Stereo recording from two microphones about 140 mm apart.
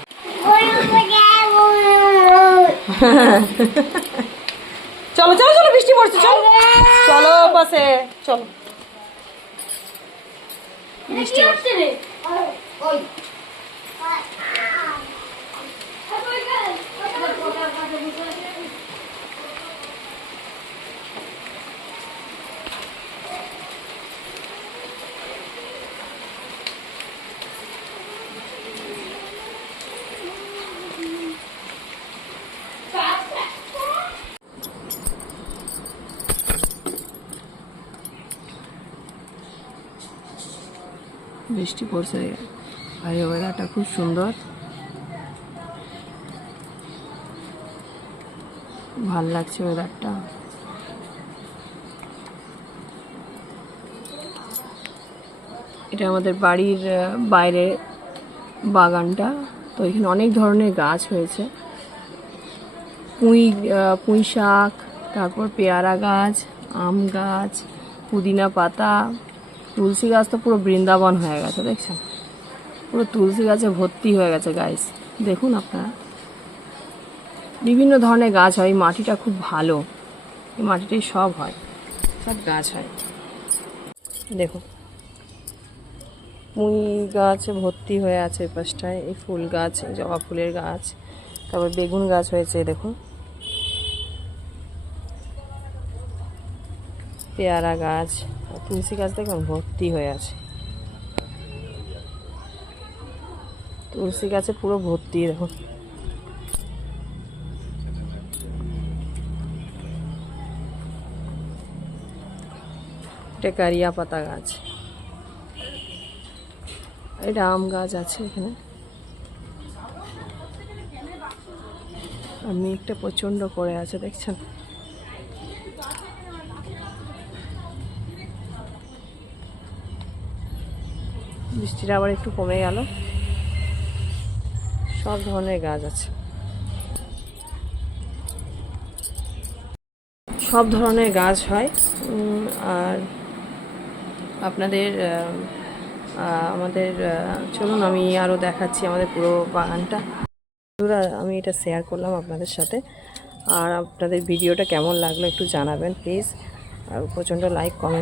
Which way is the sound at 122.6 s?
10° left (ahead or behind).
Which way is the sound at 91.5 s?
15° right (ahead or behind).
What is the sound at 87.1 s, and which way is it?
A woman's voice, 10° right (ahead or behind).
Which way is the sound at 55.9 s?
Centre (ahead or behind).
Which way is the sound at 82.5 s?
65° left (ahead or behind).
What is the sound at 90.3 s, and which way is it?
Speech, 5° left (ahead or behind).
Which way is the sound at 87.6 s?
10° left (ahead or behind).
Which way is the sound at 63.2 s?
10° right (ahead or behind).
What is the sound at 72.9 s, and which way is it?
Speech, centre (ahead or behind).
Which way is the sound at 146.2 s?
5° right (ahead or behind).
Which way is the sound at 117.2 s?
20° left (ahead or behind).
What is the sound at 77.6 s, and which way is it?
Speech, centre (ahead or behind).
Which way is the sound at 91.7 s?
25° right (ahead or behind).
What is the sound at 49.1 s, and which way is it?
A woman's voice, 10° left (ahead or behind).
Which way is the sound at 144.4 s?
5° right (ahead or behind).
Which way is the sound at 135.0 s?
Centre (ahead or behind).